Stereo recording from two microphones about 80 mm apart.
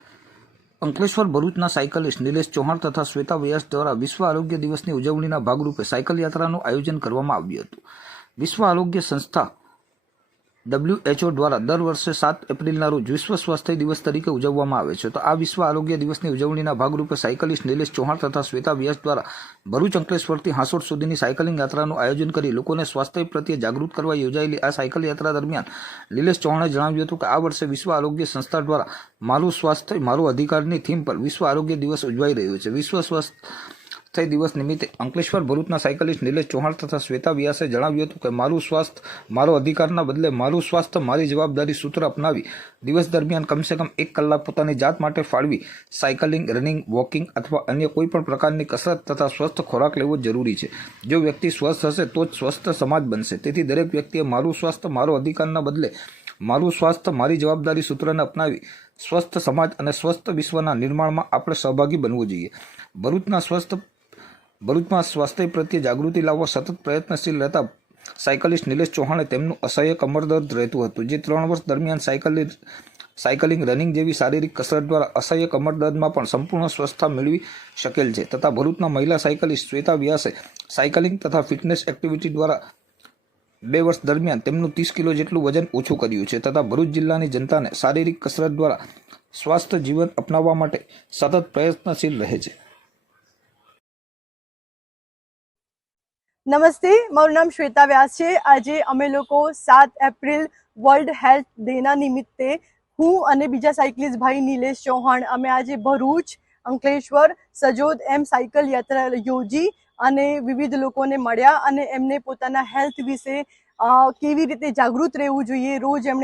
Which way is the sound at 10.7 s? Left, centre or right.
Right.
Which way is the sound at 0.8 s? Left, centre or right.
Right.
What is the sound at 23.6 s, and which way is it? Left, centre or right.
Speech, right.